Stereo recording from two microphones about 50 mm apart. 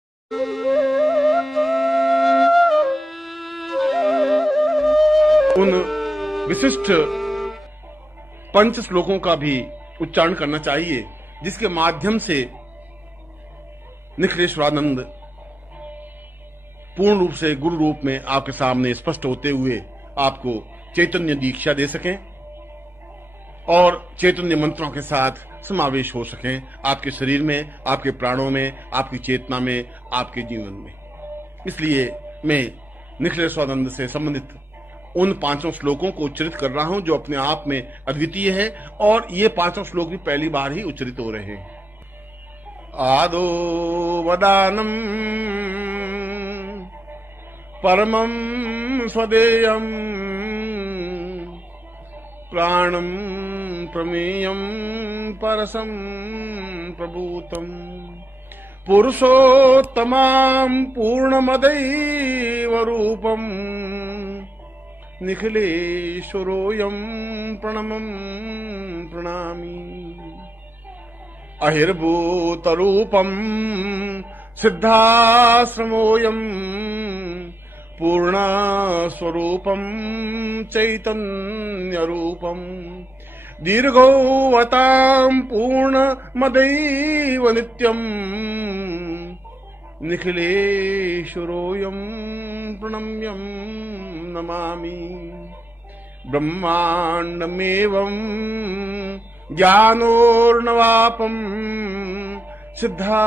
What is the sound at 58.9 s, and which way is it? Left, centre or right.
Music, right.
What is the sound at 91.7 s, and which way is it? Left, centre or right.
Mantra, right.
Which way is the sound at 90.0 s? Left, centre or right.
Right.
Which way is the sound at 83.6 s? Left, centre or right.
Right.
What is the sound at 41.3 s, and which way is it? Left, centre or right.
Music, right.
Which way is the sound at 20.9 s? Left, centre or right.
Right.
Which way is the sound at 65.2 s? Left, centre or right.
Right.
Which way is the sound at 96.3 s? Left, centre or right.
Right.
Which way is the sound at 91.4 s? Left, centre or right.
Right.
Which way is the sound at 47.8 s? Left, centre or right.
Right.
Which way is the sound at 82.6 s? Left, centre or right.
Right.